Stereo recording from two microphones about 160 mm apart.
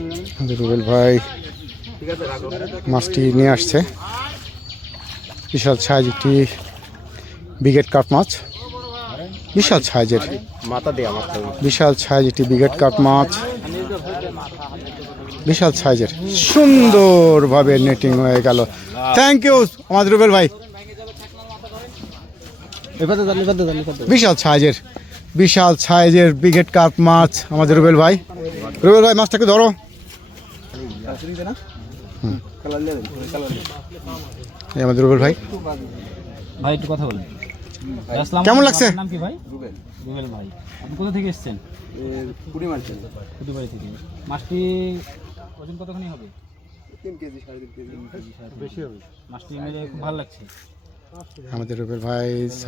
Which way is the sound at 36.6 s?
30° right (ahead or behind).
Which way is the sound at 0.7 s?
10° right (ahead or behind).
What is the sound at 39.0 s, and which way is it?
A man's voice, 30° right (ahead or behind).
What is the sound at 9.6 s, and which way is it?
Speech, 15° right (ahead or behind).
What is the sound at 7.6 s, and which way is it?
Speech, 15° right (ahead or behind).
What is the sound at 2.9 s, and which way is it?
Speech, 10° right (ahead or behind).